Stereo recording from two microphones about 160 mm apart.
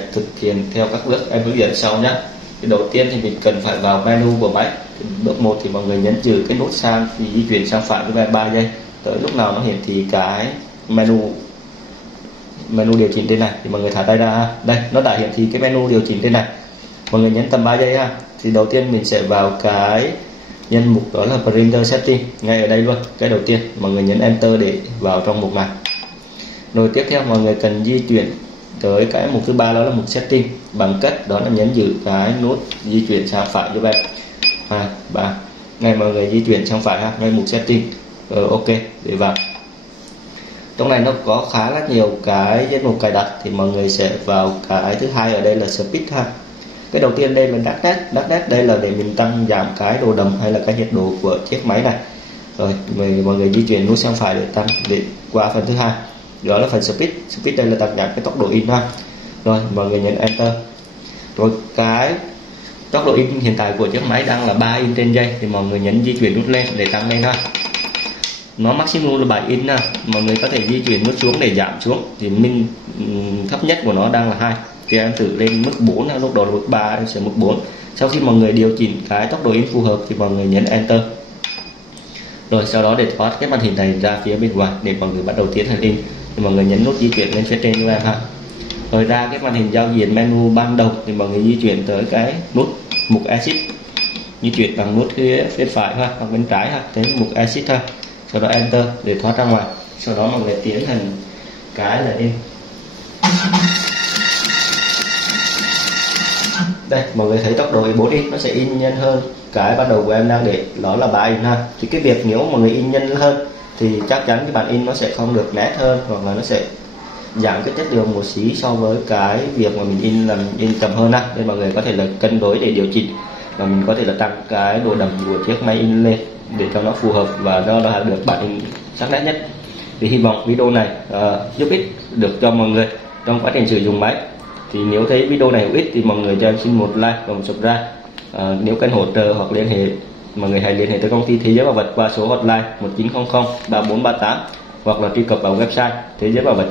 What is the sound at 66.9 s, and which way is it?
Speech, 65° left (ahead or behind).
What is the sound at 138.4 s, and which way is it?
A man's voice, 15° left (ahead or behind).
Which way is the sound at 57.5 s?
25° left (ahead or behind).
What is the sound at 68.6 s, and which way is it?
Speech, 50° left (ahead or behind).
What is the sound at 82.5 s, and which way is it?
Speech, 40° left (ahead or behind).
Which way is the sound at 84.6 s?
45° left (ahead or behind).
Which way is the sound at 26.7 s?
25° left (ahead or behind).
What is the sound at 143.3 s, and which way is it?
A man's voice, 15° left (ahead or behind).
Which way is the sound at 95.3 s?
45° left (ahead or behind).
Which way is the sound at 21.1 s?
25° left (ahead or behind).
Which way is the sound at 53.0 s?
25° left (ahead or behind).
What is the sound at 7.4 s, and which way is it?
Speech, 20° left (ahead or behind).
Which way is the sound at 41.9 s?
25° left (ahead or behind).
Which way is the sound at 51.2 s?
25° left (ahead or behind).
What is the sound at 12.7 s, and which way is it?
Speech, 20° left (ahead or behind).